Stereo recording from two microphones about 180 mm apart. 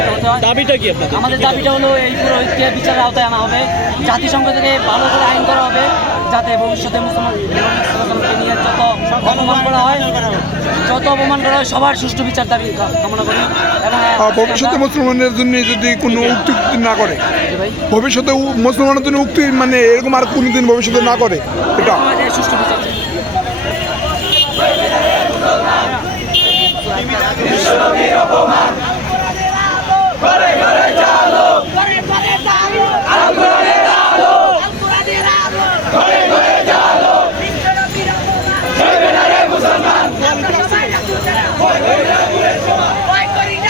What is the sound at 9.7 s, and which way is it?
A man's voice, 30° right (ahead or behind).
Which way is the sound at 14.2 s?
5° right (ahead or behind).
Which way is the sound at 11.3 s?
25° right (ahead or behind).